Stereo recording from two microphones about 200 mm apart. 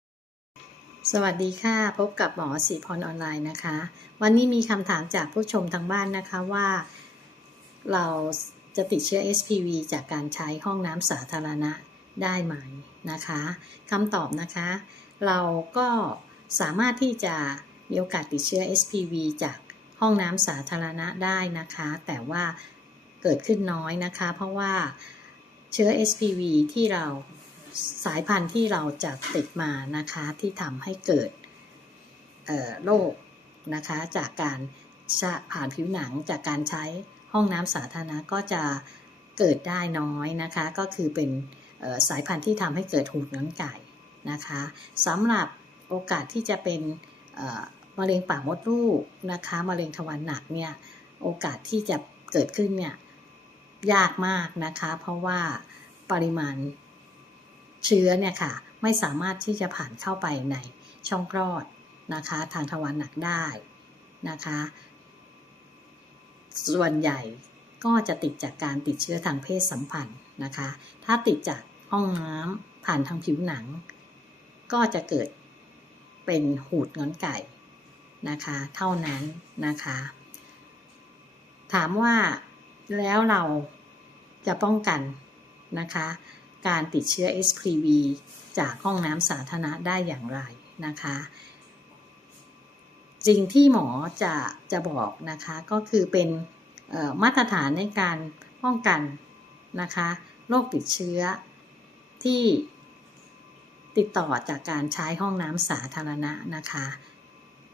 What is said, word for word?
สวัสดีค่ะพบกับหมอศรีพรออนไลน์นะคะวันนี้มีคำถามจากผู้ชมทางบ้านนะคะว่าเราจะติดเชื้อ เอส พี วี จากการใช้ห้องน้ำสาธารณะได้ไหมนะคะคำตอบนะคะเราก็สามารถที่จะมีโอกาสติดเชื้อ เอส พี วี จากห้องน้ำสาธารณะได้นะคะแต่ว่าเกิดขึ้นน้อยนะคะเพราะว่าเชื้อ เอส พี วี ที่เราสายพันธุ์ที่เราจะติดมานะคะที่ทำให้เกิดโรคนะคะจากการผ่านผิวหนังจากการใช้ห้องน้ำสาธารณะก็จะเกิดได้น้อยนะคะก็คือเป็นสายพันธุ์ที่ทำให้เกิดหูดหนังไก่นะคะสำหรับโอกาสที่จะเป็นมะเร็งปากมดลูกนะคะมะเร็งทวารหนักเนี่ยโอกาสที่จะเกิดขึ้นเนี่ยยากมากนะคะเพราะว่าปริมาณเชื้อเนี่ยค่ะไม่สามารถที่จะผ่านเข้าไปในช่องคลอดนะคะทางทวารหนักได้นะคะส่วนใหญ่ก็จะติดจากการติดเชื้อทางเพศสัมพันธ์นะคะถ้าติดจากห้องน้ำผ่านทางผิวหนังก็จะเกิดเป็นหูดงอนไก่นะคะเท่านั้นนะคะถามว่าแล้วเราจะป้องกันนะคะการติดเชื้อ เอส พี วี จากห้องน้ำสาธารณะได้อย่างไรนะคะสิ่งที่หมอจะจะบอกนะคะก็คือเป็นมาตรฐานในการป้องกันนะคะโรคติดเชื้อที่ติดต่อจากการใช้ห้องน้ำสาธารณะนะคะ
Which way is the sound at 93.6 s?
5° right (ahead or behind).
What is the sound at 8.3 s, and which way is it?
Speech, 25° right (ahead or behind).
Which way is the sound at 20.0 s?
5° right (ahead or behind).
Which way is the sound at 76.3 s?
5° right (ahead or behind).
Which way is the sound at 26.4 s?
25° right (ahead or behind).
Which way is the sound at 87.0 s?
20° right (ahead or behind).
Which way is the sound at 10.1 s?
5° right (ahead or behind).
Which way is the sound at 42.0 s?
5° right (ahead or behind).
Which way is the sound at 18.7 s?
25° right (ahead or behind).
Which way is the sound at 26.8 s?
10° right (ahead or behind).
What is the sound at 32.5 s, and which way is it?
A woman's voice, 5° right (ahead or behind).